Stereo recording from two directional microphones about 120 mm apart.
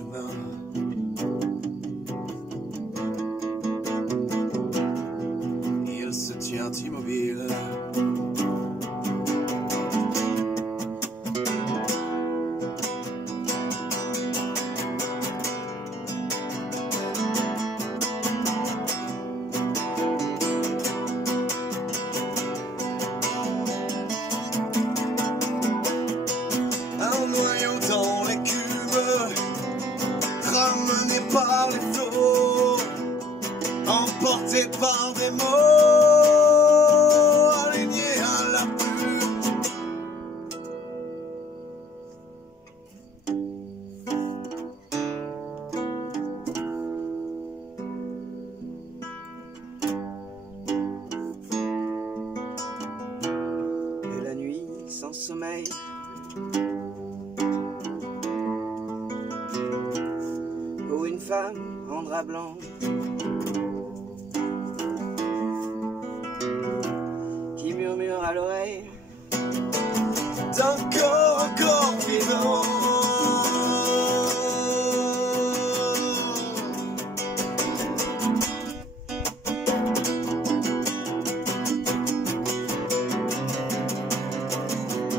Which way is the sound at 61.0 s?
15° right (ahead or behind).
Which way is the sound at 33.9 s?
25° left (ahead or behind).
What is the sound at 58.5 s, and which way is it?
Music, 15° right (ahead or behind).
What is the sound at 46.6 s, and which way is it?
Music, 15° right (ahead or behind).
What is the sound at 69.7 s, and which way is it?
Music, 25° left (ahead or behind).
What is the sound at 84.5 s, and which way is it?
Music, 25° left (ahead or behind).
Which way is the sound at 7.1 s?
25° left (ahead or behind).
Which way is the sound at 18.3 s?
25° left (ahead or behind).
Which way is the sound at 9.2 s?
25° left (ahead or behind).